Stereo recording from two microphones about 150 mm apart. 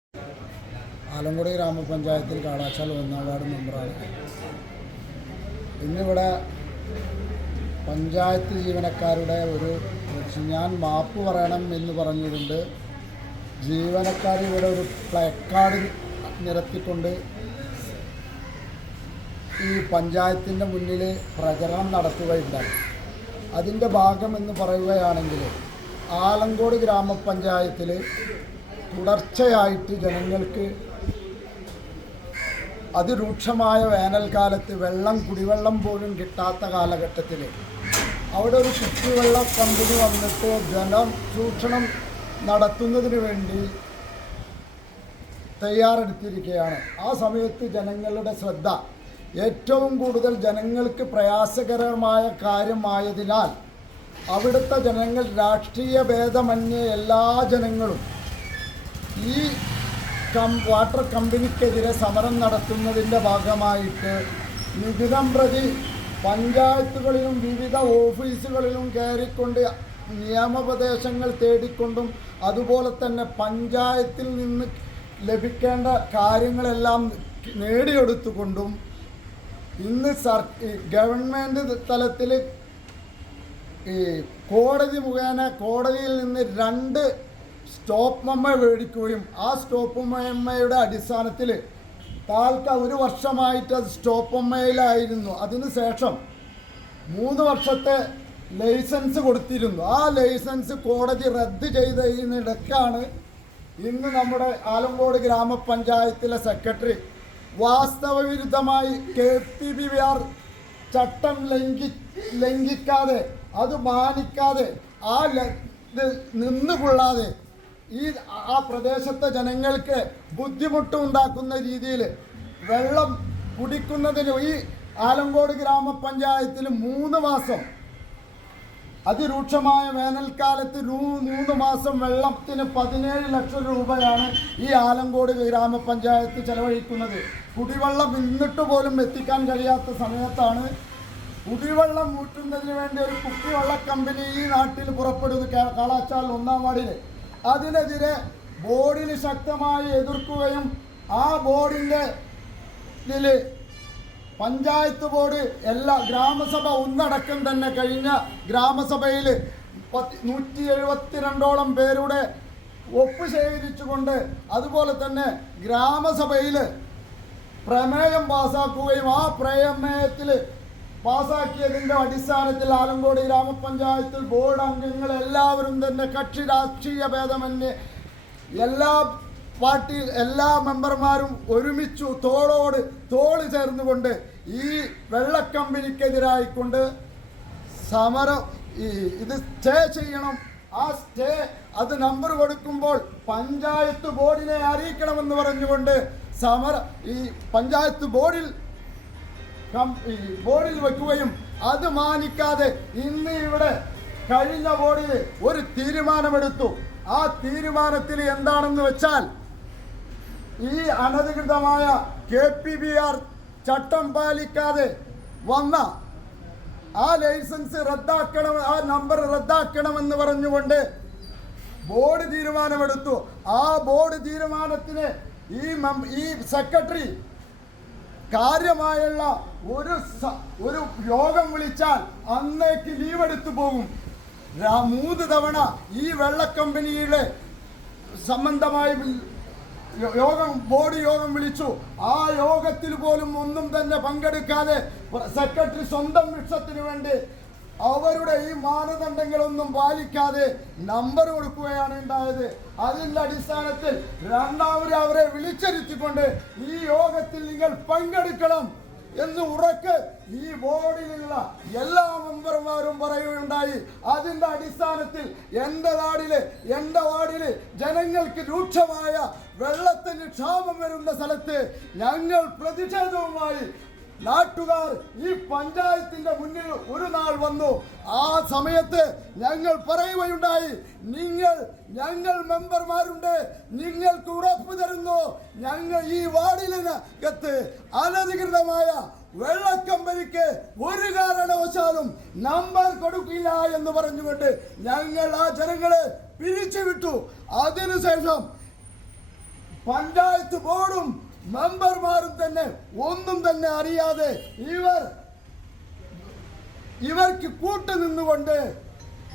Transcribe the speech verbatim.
ആലങ്കോട് ഗ്രാമപഞ്ചായത്തിൽ കാളാച്ചാൽ ഒന്നാം വാർഡ് മെമ്പറാണ്. ഇന്നിവിടെ പഞ്ചായത്ത് ജീവനക്കാരുടെ ഒരു ഞാൻ മാപ്പ് പറയണം എന്ന് പറഞ്ഞുകൊണ്ട് ജീവനക്കാർ ഇവിടെ ഒരു പ്ലക്കാർഡ് നിരത്തിക്കൊണ്ട് ഈ പഞ്ചായത്തിൻ്റെ മുന്നിൽ പ്രചരണം നടത്തുകയുണ്ടായി. അതിൻ്റെ ഭാഗമെന്ന് പറയുകയാണെങ്കിൽ ആലങ്കോട് ഗ്രാമപഞ്ചായത്തിൽ തുടർച്ചയായിട്ട് ജനങ്ങൾക്ക് അതിരൂക്ഷമായ വേനൽക്കാലത്ത് വെള്ളം കുടിവെള്ളം പോലും കിട്ടാത്ത കാലഘട്ടത്തിൽ അവിടെ ഒരു കുടിവെള്ള കമ്പനി വന്നിട്ട് ജലചൂഷണം നടത്തുന്നതിന് വേണ്ടി തയ്യാറെടുത്തിരിക്കുകയാണ്. ആ സമയത്ത് ജനങ്ങളുടെ ശ്രദ്ധ ഏറ്റവും കൂടുതൽ ജനങ്ങൾക്ക് പ്രയാസകരമായ കാര്യമായതിനാൽ അവിടുത്തെ ജനങ്ങൾ രാഷ്ട്രീയ ഭേദമന്യേ എല്ലാ ജനങ്ങളും ഈ കം വാട്ടർ കമ്പനിക്കെതിരെ സമരം നടത്തുന്നതിൻ്റെ ഭാഗമായിട്ട് നിധിനം പ്രതി പഞ്ചായത്തുകളിലും വിവിധ ഓഫീസുകളിലും കയറിക്കൊണ്ട് നിയമോപദേശങ്ങൾ തേടിക്കൊണ്ടും അതുപോലെ തന്നെ പഞ്ചായത്തിൽ നിന്ന് ലഭിക്കേണ്ട കാര്യങ്ങളെല്ലാം നേടിയെടുത്തുകൊണ്ടും ഇന്ന് സർ ഗവൺമെൻറ് തലത്തിൽ ഈ കോടതി മുഖേന കോടതിയിൽ നിന്ന് രണ്ട് സ്റ്റോപ്പ് മെമ്മോ മേടിക്കുകയും ആ സ്റ്റോപ്പ് മെമ്മോയുടെ അടിസ്ഥാനത്തിൽ താൽക്കാ ഒരു വർഷമായിട്ട് അത് സ്റ്റോപ്പ് മെമ്മോയിലായിരുന്നു. അതിനുശേഷം മൂന്ന് വർഷത്തെ ലൈസൻസ് കൊടുത്തിരുന്നു. ആ ലൈസൻസ് കോടതി റദ്ദ് ചെയ്തതിനിടയ്ക്കാണ് ഇന്ന് നമ്മുടെ ആലങ്കോട് ഗ്രാമപഞ്ചായത്തിലെ secretary വാസ്തവവിരുദ്ധമായി K T P V R ചട്ടം ലംഘി ലംഘിക്കാതെ അത് മാനിക്കാതെ ആ നിന്നുകൊള്ളാതെ ഈ ആ പ്രദേശത്തെ ജനങ്ങൾക്ക് ബുദ്ധിമുട്ടുണ്ടാക്കുന്ന രീതിയിൽ വെള്ളം കുടിക്കുന്നതിന് ഈ ആലങ്കോട് ഗ്രാമപഞ്ചായത്തിൽ മൂന്ന് മാസം അതിരൂക്ഷമായ വേനൽക്കാലത്ത് മൂന്ന് മാസം വെള്ളത്തിന് പതിനേഴ് ലക്ഷം രൂപയാണ് ഈ ആലങ്കോട് ഗ്രാമപഞ്ചായത്ത് ചെലവഴിക്കുന്നത്. കുടിവെള്ളം ഇന്നിട്ട് പോലും എത്തിക്കാൻ കഴിയാത്ത സമയത്താണ് കുടിവെള്ളം ഊറ്റുന്നതിന് വേണ്ടി ഒരു കുപ്പിവെള്ള കമ്പനി ഈ നാട്ടിൽ പുറപ്പെടുന്നു കാളാച്ചാൽ ഒന്നാം വാർഡിൽ. അതിനെതിരെ ബോർഡിന് ശക്തമായി എതിർക്കുകയും ആ ബോർഡിൻ്റെ ഇതിൽ പഞ്ചായത്ത് ബോർഡ് എല്ലാ ഗ്രാമസഭ ഒന്നടക്കം തന്നെ കഴിഞ്ഞ ഗ്രാമസഭയിൽ പത്ത് നൂറ്റി എഴുപത്തി രണ്ടോളം പേരുടെ ഒപ്പ് ശേഖരിച്ചുകൊണ്ട് അതുപോലെ തന്നെ ഗ്രാമസഭയിൽ പ്രമേയം പാസാക്കുകയും ആ പ്രമേയത്തിൽ പാസാക്കിയതിൻ്റെ അടിസ്ഥാനത്തിൽ ആലങ്കോട് ഗ്രാമപഞ്ചായത്തിൽ ബോർഡ് അംഗങ്ങൾ എല്ലാവരും തന്നെ കക്ഷി രാഷ്ട്രീയ ഭേദമന്യേ എല്ലാ പാർട്ടി എല്ലാ മെമ്പർമാരും ഒരുമിച്ചു തോളോട് തോള് ചേർന്നുകൊണ്ട് ഈ വെള്ളക്കമ്പനിക്കെതിരായിക്കൊണ്ട് സമരം ഈ ഇത് സ്റ്റേ ചെയ്യണം. ആ സ്റ്റേ അത് നമ്പർ കൊടുക്കുമ്പോൾ പഞ്ചായത്ത് ബോർഡിനെ അറിയിക്കണമെന്ന് പറഞ്ഞുകൊണ്ട് സമര ഈ പഞ്ചായത്ത് ബോർഡിൽ ബോർഡിൽ വെക്കുകയും അത് മാനിക്കാതെ ഇന്ന് ഇവിടെ കഴിഞ്ഞ ബോർഡിൽ ഒരു തീരുമാനമെടുത്തു. ആ തീരുമാനത്തിൽ എന്താണെന്ന് വെച്ചാൽ ഈ അനധികൃതമായ കെ പി ബി ആർ ചട്ടം പാലിക്കാതെ വന്ന ആ ലൈസൻസ് റദ്ദാക്കണം, ആ നമ്പർ റദ്ദാക്കണമെന്ന് പറഞ്ഞുകൊണ്ട് ബോർഡ് തീരുമാനമെടുത്തു. ആ ബോർഡ് തീരുമാനത്തിന് ഈ ഈ സെക്രട്ടറി കാര്യമായുള്ള ഒരു ഒരു യോഗം വിളിച്ചാൽ അന്നേക്ക് ലീവ് എടുത്തു പോകും. മൂന്ന് തവണ ഈ വെള്ളക്കമ്പനിയുടെ സംബന്ധമായി യോഗം ബോർഡ് യോഗം വിളിച്ചു. ആ യോഗത്തിൽ പോലും ഒന്നും തന്നെ പങ്കെടുക്കാതെ സെക്രട്ടറി സ്വന്തം വിഷയത്തിന് വേണ്ടി അവരുടെ ഈ മാനദണ്ഡങ്ങളൊന്നും പാലിക്കാതെ നമ്പർ കൊടുക്കുകയാണ് ഉണ്ടായത്. അതിൻ്റെ അടിസ്ഥാനത്തിൽ രണ്ടാമത് അവരെ വിളിച്ചിരുത്തിക്കൊണ്ട് ഈ യോഗത്തിൽ നിങ്ങൾ പങ്കെടുക്കണം എന്ന് ഉറക്കെ ഈ ബോർഡിലുള്ള എല്ലാ മെമ്പർമാരും പറയുകയുണ്ടായി. അതിൻ്റെ അടിസ്ഥാനത്തിൽ എൻ്റെ നാടില് എൻ്റെ വാർഡില് ജനങ്ങൾക്ക് രൂക്ഷമായ വെള്ളത്തിന് ക്ഷാമം വരുന്ന സ്ഥലത്ത് ഞങ്ങൾ പ്രതിഷേധവുമായി നാട്ടുകാർ ഈ പഞ്ചായത്തിന്റെ മുന്നിൽ ഒരു നാൾ വന്നു. ആ സമയത്ത് ഞങ്ങൾ പറയുകയുണ്ടായി, നിങ്ങൾ ഞങ്ങൾ മെമ്പർമാരുണ്ട്, നിങ്ങൾക്ക് ഉറപ്പ് തരുന്നു, ഞങ്ങൾ ഈ വാർഡിനകത്ത് അനധികൃതമായ വെള്ളക്കമ്പനിക്ക് ഒരു കാരണവശാലും നമ്പർ കൊടുക്കില്ല എന്ന് പറഞ്ഞുകൊണ്ട് ഞങ്ങൾ ആ ജനങ്ങളെ പിരിച്ചുവിട്ടു. അതിനുശേഷം പഞ്ചായത്ത് ബോർഡും മെമ്പർമാരും തന്നെ ഒന്നും തന്നെ അറിയാതെ ഇവർ ഇവർക്ക് കൂട്ടുനിന്നുകൊണ്ട്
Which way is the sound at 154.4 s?
20° left (ahead or behind).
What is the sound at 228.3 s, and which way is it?
A man's voice, centre (ahead or behind).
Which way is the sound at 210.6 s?
15° left (ahead or behind).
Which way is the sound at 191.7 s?
10° left (ahead or behind).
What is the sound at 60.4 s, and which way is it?
Speech, 10° left (ahead or behind).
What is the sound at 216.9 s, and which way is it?
Speech, 10° left (ahead or behind).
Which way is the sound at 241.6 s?
10° left (ahead or behind).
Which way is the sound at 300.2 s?
15° left (ahead or behind).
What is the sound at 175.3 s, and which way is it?
A man's voice, 10° left (ahead or behind).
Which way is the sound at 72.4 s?
5° left (ahead or behind).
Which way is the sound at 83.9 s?
5° left (ahead or behind).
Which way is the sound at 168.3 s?
15° left (ahead or behind).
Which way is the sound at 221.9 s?
25° left (ahead or behind).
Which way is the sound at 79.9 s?
10° left (ahead or behind).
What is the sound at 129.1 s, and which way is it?
A man's voice, 10° left (ahead or behind).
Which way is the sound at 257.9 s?
5° left (ahead or behind).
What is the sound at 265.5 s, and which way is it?
A man's voice, 15° left (ahead or behind).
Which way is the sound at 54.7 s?
10° left (ahead or behind).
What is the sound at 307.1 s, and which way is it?
A man's voice, 15° left (ahead or behind).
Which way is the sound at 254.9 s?
10° left (ahead or behind).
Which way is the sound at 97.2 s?
5° left (ahead or behind).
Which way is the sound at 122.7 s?
15° left (ahead or behind).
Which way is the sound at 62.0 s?
5° left (ahead or behind).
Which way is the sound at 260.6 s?
15° left (ahead or behind).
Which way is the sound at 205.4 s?
10° left (ahead or behind).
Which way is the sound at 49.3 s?
5° left (ahead or behind).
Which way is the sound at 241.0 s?
45° left (ahead or behind).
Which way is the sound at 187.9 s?
5° left (ahead or behind).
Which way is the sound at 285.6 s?
10° left (ahead or behind).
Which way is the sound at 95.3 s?
10° left (ahead or behind).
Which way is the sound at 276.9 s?
15° left (ahead or behind).